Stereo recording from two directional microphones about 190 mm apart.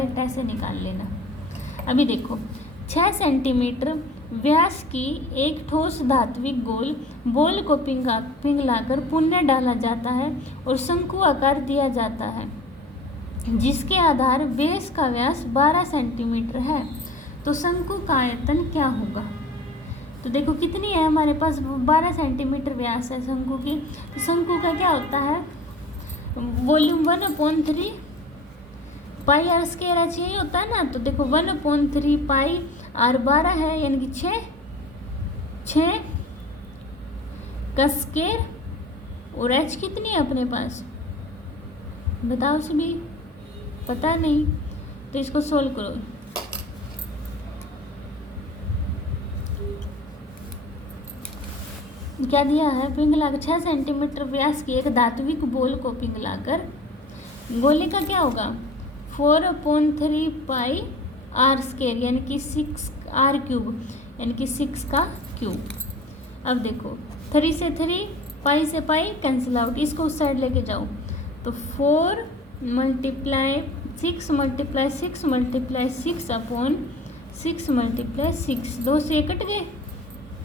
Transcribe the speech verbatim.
ऐसे निकाल लेना। अभी देखो, छः सेंटीमीटर व्यास की एक ठोस धात्विक गोल बॉल को पिघला पिघलाकर पुनः डाला जाता है और शंकु आकार दिया जाता है, जिसके आधार बेस का व्यास बारह सेंटीमीटर है। तो शंकु का आयतन क्या होगा? तो देखो कितनी है हमारे पास, बारह सेंटीमीटर व्यास है शंकु की। तो शंकु का क्या होता है, volume one upon three pi are square H यही होता है ना। तो देखो one upon three pi are बारह है, यानी कि छः छः का स्क्वायर, और एच कितनी है अपने पास बताओ सभी, पता नहीं। तो इसको सोल्व करो। क्या दिया है, पिघलाकर छः सेंटीमीटर व्यास की एक धात्विक बॉल को पिघलाकर, गोले का क्या होगा four upon three pi are square, यानी कि सिक्स आर क्यूब, यानी कि सिक्स का क्यूब। अब देखो थ्री से थ्री, पाई से पाई कैंसिल आउट, इसको उस साइड लेके जाओ। तो four multiply six multiply six multiply six upon six multiply six, दो से कट गए,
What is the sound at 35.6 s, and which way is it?
A woman's voice, 35° left (ahead or behind).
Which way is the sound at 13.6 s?
35° left (ahead or behind).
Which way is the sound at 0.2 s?
40° left (ahead or behind).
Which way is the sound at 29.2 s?
40° left (ahead or behind).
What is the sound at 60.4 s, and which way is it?
A woman's voice, 40° left (ahead or behind).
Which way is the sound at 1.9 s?
40° left (ahead or behind).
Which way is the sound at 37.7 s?
40° left (ahead or behind).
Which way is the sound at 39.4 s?
40° left (ahead or behind).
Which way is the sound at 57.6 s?
40° left (ahead or behind).